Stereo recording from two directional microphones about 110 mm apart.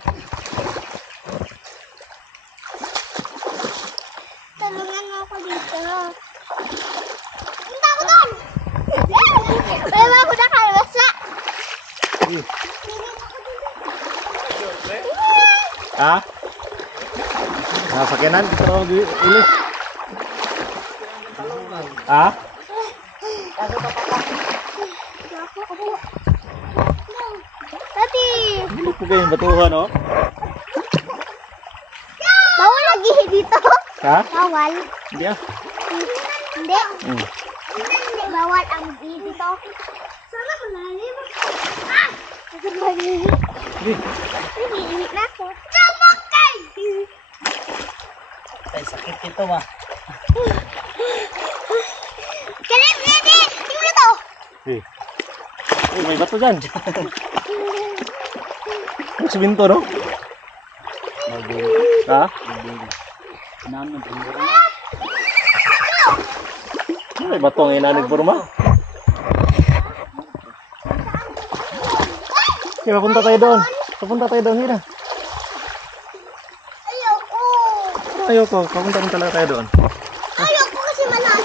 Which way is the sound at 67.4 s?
40° right (ahead or behind).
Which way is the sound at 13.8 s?
30° right (ahead or behind).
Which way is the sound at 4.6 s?
40° right (ahead or behind).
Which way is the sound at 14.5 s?
40° right (ahead or behind).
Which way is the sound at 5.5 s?
30° right (ahead or behind).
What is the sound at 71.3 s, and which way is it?
Splash, 30° right (ahead or behind).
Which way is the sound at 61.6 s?
Centre (ahead or behind).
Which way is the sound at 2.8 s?
35° right (ahead or behind).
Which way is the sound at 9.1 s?
35° right (ahead or behind).